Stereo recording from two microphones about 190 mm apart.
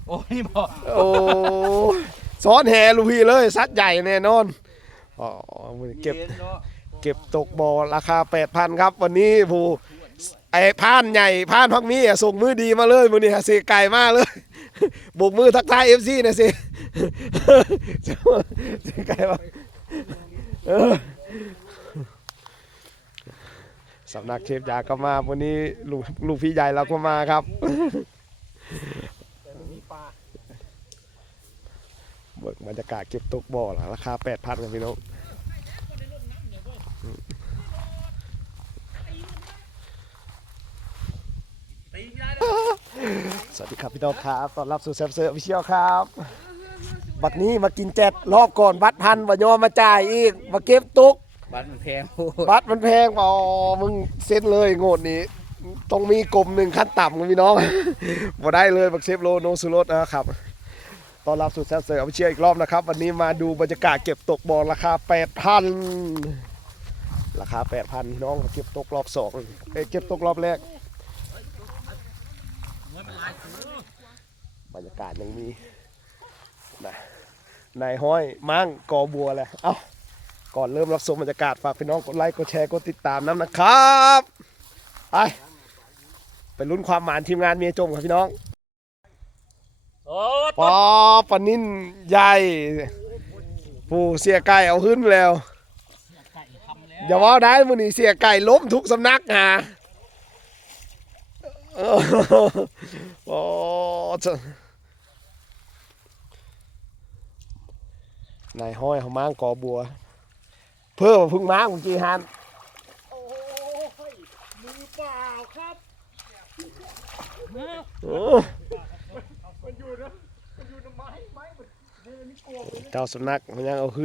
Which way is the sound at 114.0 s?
5° left (ahead or behind).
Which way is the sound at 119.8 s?
5° right (ahead or behind).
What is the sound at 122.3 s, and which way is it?
Speech, 40° left (ahead or behind).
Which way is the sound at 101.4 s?
5° right (ahead or behind).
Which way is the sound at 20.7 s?
10° right (ahead or behind).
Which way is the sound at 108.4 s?
5° left (ahead or behind).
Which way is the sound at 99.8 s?
40° left (ahead or behind).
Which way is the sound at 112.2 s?
10° left (ahead or behind).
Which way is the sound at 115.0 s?
45° right (ahead or behind).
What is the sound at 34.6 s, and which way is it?
Speech, 20° right (ahead or behind).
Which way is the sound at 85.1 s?
5° right (ahead or behind).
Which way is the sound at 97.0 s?
10° right (ahead or behind).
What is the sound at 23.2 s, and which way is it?
Speech, 5° right (ahead or behind).